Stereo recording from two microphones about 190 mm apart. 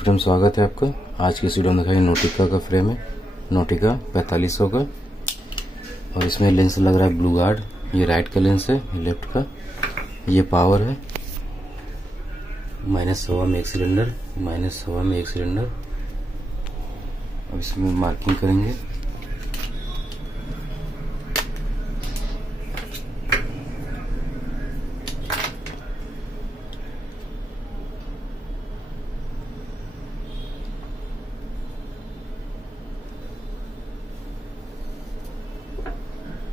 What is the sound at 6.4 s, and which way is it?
Speech, 20° left (ahead or behind).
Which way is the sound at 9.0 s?
15° left (ahead or behind).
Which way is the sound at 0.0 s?
30° left (ahead or behind).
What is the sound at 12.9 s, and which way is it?
Speech, 15° right (ahead or behind).